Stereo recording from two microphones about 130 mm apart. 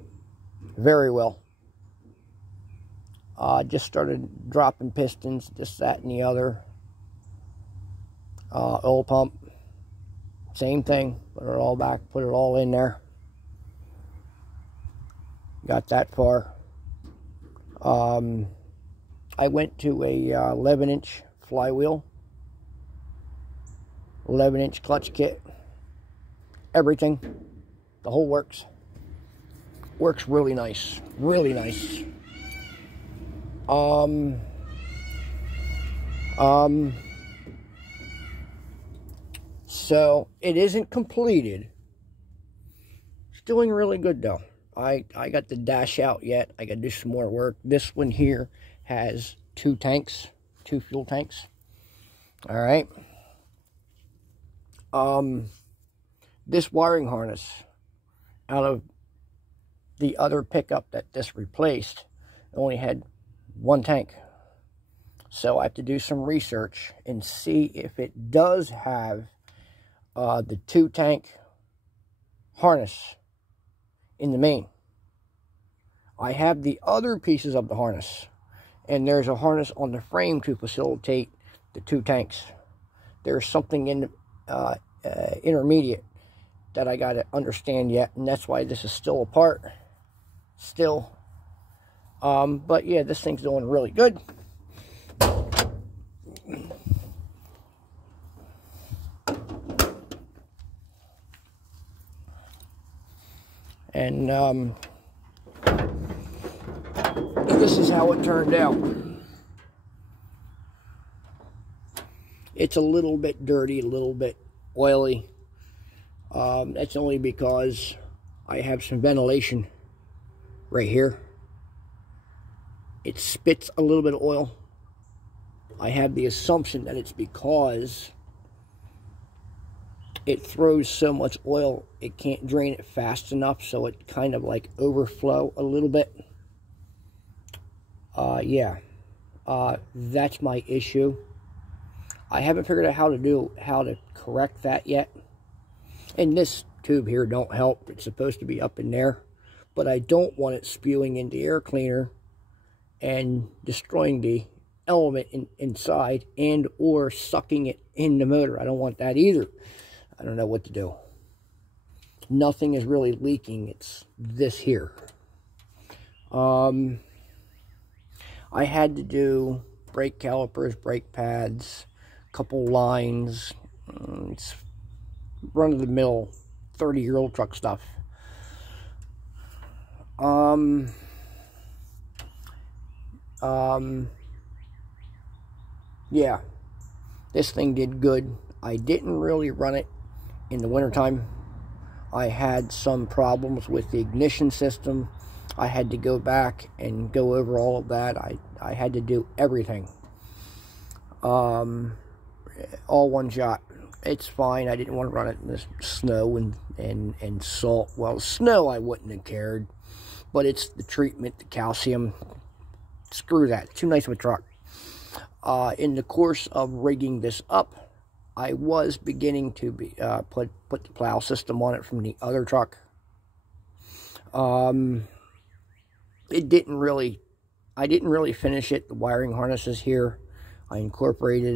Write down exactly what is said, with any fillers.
very well. Uh, just started dropping pistons, this, that, and the other. Uh, oil pump, same thing. Put it all back, put it all in there. Got that far. Um, I went to a uh, eleven inch flywheel, eleven inch clutch kit, everything, the whole works. Works really nice, really nice. Um, um, so it isn't completed. It's doing really good though. I, I got the dash out yet. I got to do some more work. This one here has two tanks, two fuel tanks. All right. Um, this wiring harness out of the other pickup that this replaced only had one tank. So I have to do some research and see if it does have uh, the two tank harness in the main. I have the other pieces of the harness, and there's a harness on the frame to facilitate the two tanks. There's something in the uh, uh, intermediate that I got to understand yet, and that's why this is still apart. Still. Um, but yeah, this thing's doing really good. And um, this is how it turned out. It's a little bit dirty, a little bit oily. Um, that's only because I have some ventilation right here. It spits a little bit of oil. I have the assumption that it's because it throws so much oil, it can't drain it fast enough, so it kind of like overflow a little bit. Uh, yeah, uh, that's my issue. I haven't figured out how to do, how to correct that yet. And this tube here don't help. It's supposed to be up in there, but I don't want it spewing into the air cleaner and destroying the element in, inside and or sucking it in the motor. I don't want that either. I don't know what to do. Nothing is really leaking. It's this here. Um, I had to do brake calipers, brake pads, couple lines. It's run-of-the-mill thirty-year-old truck stuff. Um, um, yeah, this thing did good. I didn't really run it in the wintertime. I had some problems with the ignition system. I had to go back and go over all of that. I, I had to do everything. Um, all one shot. It's fine. I didn't want to run it in the snow and, and, and salt. Well, snow I wouldn't have cared. But it's the treatment, the calcium. Screw that. It's too nice of a truck. Uh, in the course of rigging this up, I was beginning to be, uh, put, put the plow system on it from the other truck. Um, it didn't really, I didn't really finish it. The wiring harness is here. I incorporated it.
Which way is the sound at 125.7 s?
65° left (ahead or behind).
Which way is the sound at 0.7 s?
25° left (ahead or behind).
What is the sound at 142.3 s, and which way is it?
Speech, 50° left (ahead or behind).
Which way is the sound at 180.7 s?
5° left (ahead or behind).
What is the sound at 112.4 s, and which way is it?
Speech, 70° left (ahead or behind).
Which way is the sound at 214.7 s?
Centre (ahead or behind).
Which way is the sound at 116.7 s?
60° left (ahead or behind).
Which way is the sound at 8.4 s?
30° left (ahead or behind).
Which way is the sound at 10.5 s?
25° left (ahead or behind).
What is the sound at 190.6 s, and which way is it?
Speech, 10° left (ahead or behind).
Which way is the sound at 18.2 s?
40° left (ahead or behind).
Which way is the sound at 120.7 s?
70° left (ahead or behind).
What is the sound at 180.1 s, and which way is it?
Speech, 25° right (ahead or behind).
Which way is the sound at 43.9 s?
75° left (ahead or behind).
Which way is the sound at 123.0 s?
90° left.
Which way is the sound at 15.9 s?
25° left (ahead or behind).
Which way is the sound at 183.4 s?
30° left (ahead or behind).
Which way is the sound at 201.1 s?
15° right (ahead or behind).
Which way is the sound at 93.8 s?
15° left (ahead or behind).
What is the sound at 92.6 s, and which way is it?
Speech, 15° left (ahead or behind).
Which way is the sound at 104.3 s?
45° left (ahead or behind).